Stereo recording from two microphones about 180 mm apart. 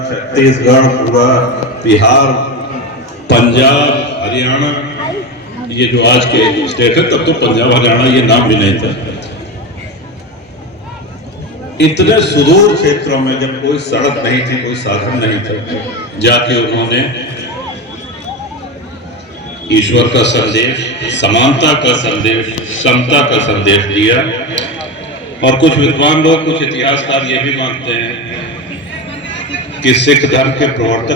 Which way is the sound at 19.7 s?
80° left.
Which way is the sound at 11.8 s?
70° left (ahead or behind).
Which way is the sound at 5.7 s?
70° left (ahead or behind).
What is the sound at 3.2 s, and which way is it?
A man's voice, 70° left (ahead or behind).